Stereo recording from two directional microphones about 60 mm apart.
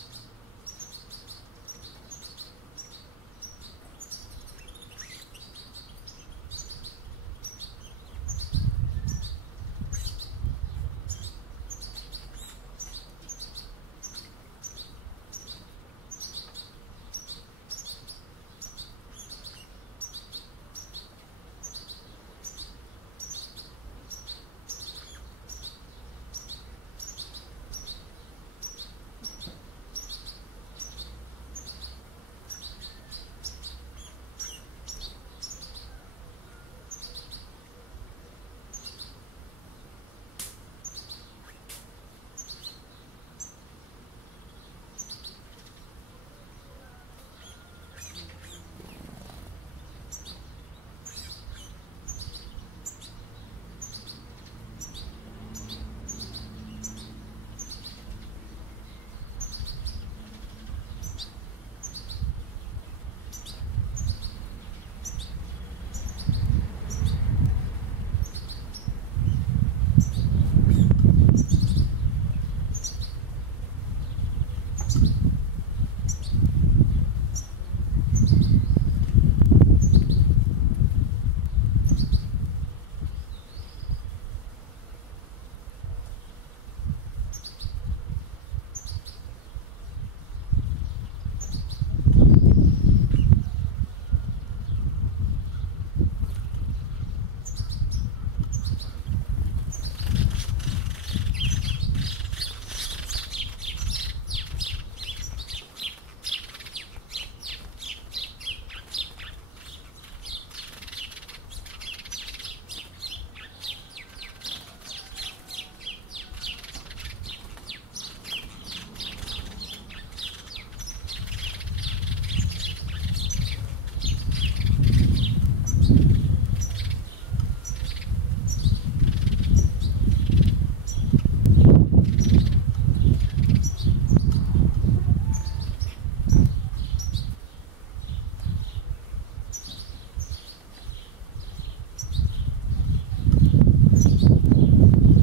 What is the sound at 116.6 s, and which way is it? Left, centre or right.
Squawk, centre.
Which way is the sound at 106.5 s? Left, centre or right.
Centre.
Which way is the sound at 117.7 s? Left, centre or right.
Centre.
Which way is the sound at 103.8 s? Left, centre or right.
Centre.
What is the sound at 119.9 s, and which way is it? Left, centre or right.
Chirp, centre.